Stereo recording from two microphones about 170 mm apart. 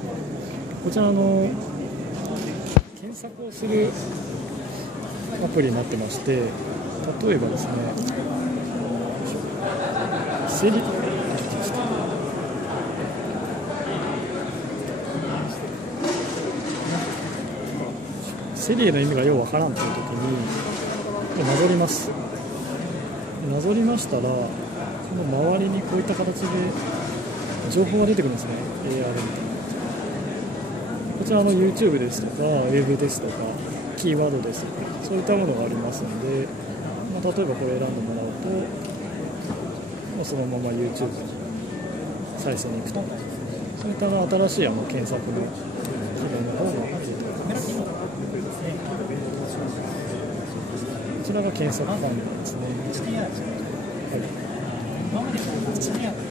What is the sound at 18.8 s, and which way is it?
Speech, 65° right (ahead or behind).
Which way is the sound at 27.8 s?
65° right (ahead or behind).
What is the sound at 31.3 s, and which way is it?
Speech, 65° right (ahead or behind).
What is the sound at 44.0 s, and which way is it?
Speech, 70° right (ahead or behind).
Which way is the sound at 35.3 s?
65° right (ahead or behind).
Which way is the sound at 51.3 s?
70° right (ahead or behind).